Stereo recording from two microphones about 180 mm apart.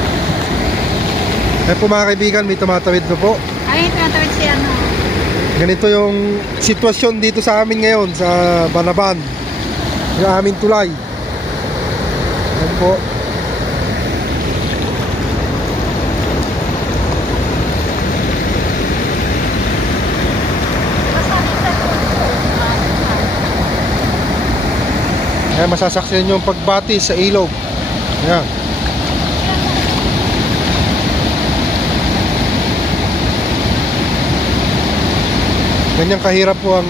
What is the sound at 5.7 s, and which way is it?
Speech, 20° right (ahead or behind).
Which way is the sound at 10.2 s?
10° right (ahead or behind).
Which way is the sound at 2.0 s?
20° right (ahead or behind).